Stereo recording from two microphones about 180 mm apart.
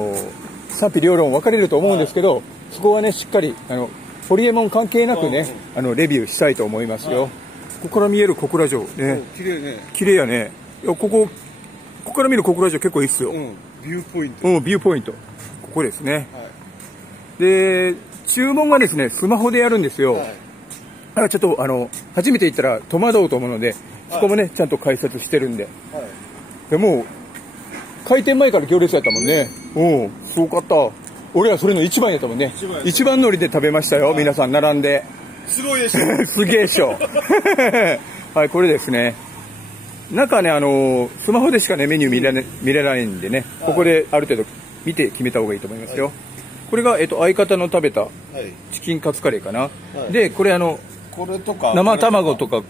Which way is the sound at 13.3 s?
65° left (ahead or behind).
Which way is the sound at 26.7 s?
15° left (ahead or behind).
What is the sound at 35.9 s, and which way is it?
Speech, 10° left (ahead or behind).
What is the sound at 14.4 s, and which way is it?
Speech, 5° left (ahead or behind).